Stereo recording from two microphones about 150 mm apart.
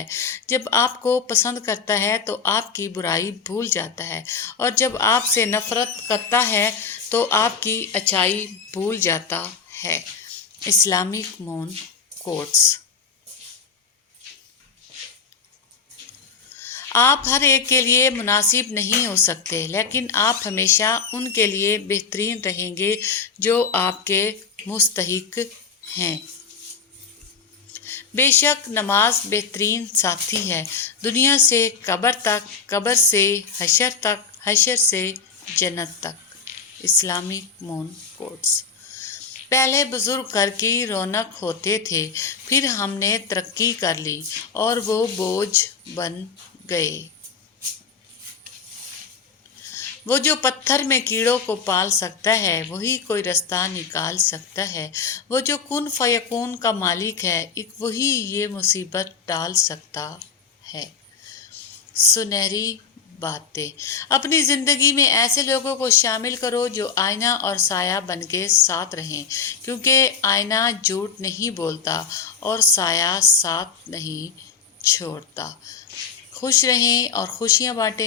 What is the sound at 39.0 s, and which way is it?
Speech, 15° left (ahead or behind).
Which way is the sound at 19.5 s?
15° left (ahead or behind).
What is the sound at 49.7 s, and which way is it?
Speech, 15° left (ahead or behind).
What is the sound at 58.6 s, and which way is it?
Speech, 15° left (ahead or behind).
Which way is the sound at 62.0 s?
20° left (ahead or behind).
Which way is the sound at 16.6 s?
15° left (ahead or behind).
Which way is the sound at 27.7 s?
15° left (ahead or behind).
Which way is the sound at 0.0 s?
15° left (ahead or behind).